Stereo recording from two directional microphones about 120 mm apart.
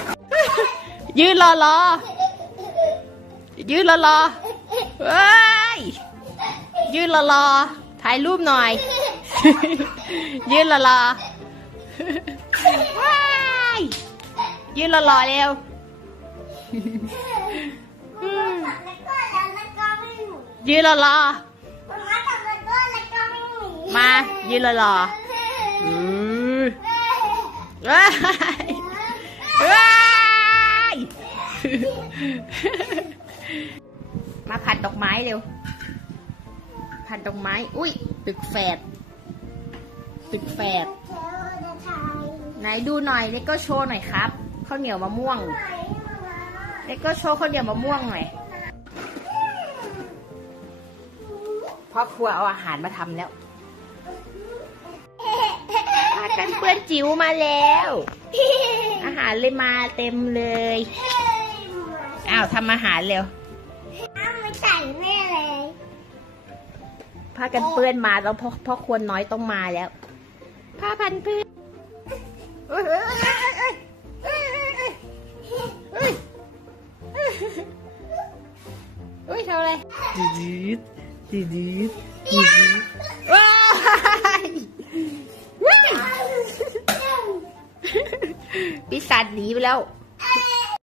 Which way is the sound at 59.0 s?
10° right (ahead or behind).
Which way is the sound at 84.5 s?
15° right (ahead or behind).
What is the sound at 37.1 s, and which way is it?
A woman's voice, 25° right (ahead or behind).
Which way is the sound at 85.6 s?
45° right (ahead or behind).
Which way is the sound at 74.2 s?
35° right (ahead or behind).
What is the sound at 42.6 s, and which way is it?
A woman's voice, 30° right (ahead or behind).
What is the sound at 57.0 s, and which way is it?
Speech, centre (ahead or behind).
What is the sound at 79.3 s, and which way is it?
Music, 45° right (ahead or behind).